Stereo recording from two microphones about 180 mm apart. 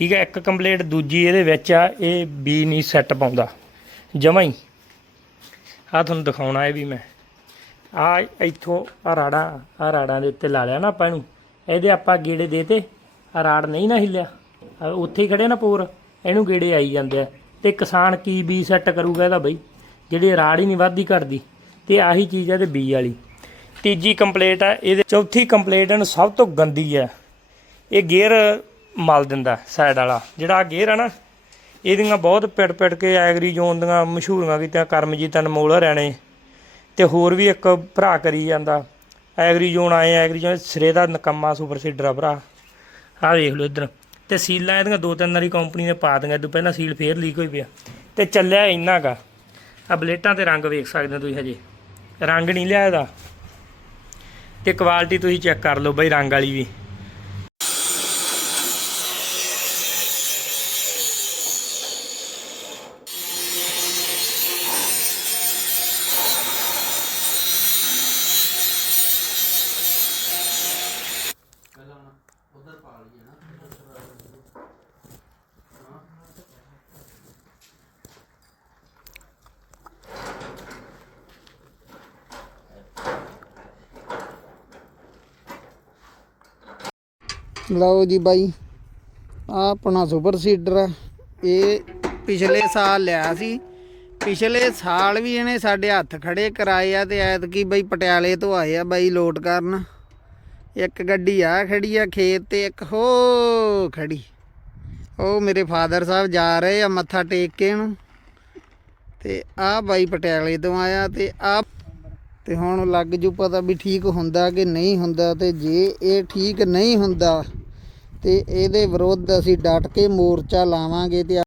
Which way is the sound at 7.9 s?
20° left (ahead or behind).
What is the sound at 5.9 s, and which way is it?
Speech, centre (ahead or behind).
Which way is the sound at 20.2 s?
25° left (ahead or behind).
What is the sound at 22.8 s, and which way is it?
Speech, 5° left (ahead or behind).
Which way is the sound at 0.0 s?
5° left (ahead or behind).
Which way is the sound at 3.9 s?
25° right (ahead or behind).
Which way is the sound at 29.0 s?
5° left (ahead or behind).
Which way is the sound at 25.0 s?
20° right (ahead or behind).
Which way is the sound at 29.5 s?
10° right (ahead or behind).